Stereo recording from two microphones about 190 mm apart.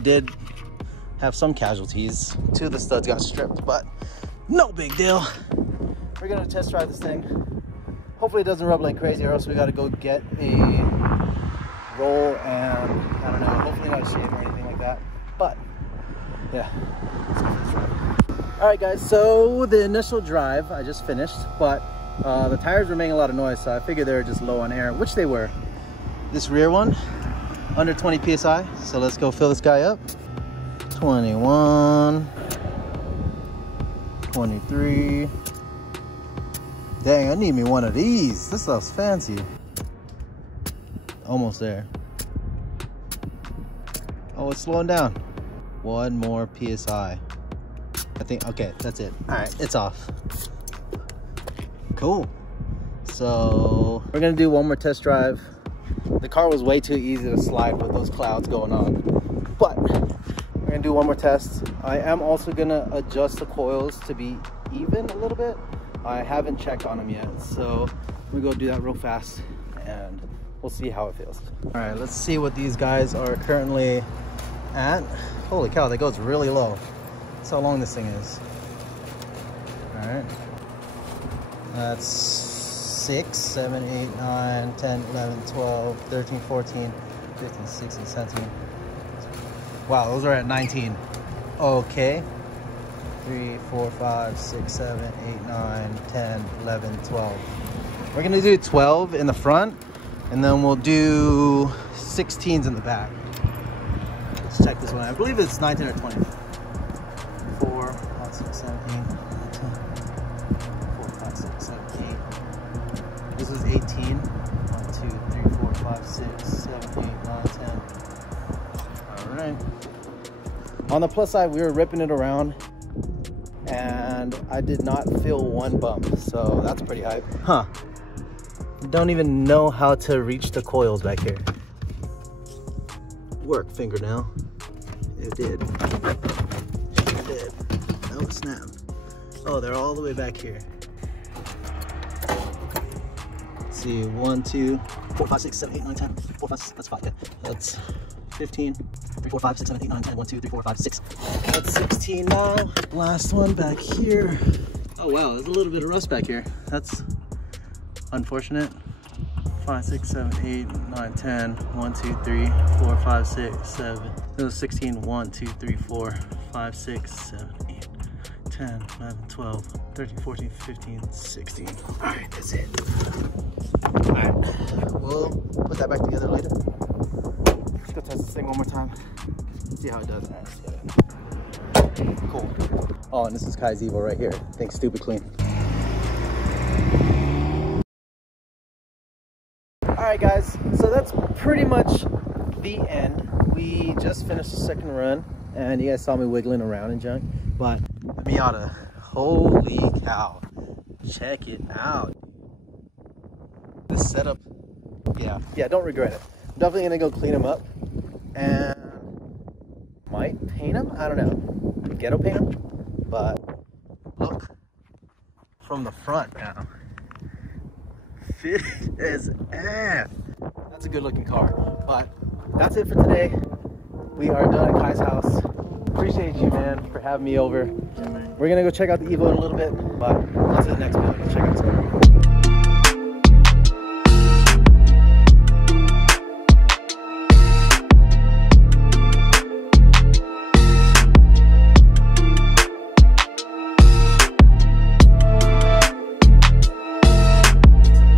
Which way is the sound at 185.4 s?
55° left (ahead or behind).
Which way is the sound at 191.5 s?
5° right (ahead or behind).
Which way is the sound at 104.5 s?
15° left (ahead or behind).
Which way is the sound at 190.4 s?
Centre (ahead or behind).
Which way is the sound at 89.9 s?
15° left (ahead or behind).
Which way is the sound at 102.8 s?
15° left (ahead or behind).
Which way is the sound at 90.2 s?
5° left (ahead or behind).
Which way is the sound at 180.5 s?
Centre (ahead or behind).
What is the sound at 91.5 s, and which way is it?
Speech, 30° left (ahead or behind).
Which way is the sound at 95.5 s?
15° left (ahead or behind).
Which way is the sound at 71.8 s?
5° left (ahead or behind).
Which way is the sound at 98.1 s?
15° left (ahead or behind).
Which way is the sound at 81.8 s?
15° left (ahead or behind).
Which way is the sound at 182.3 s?
Centre (ahead or behind).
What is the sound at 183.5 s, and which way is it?
Speech, 15° left (ahead or behind).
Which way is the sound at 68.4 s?
5° left (ahead or behind).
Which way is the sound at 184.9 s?
Centre (ahead or behind).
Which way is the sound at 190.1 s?
15° right (ahead or behind).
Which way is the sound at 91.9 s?
10° left (ahead or behind).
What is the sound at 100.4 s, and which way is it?
Speech, 5° right (ahead or behind).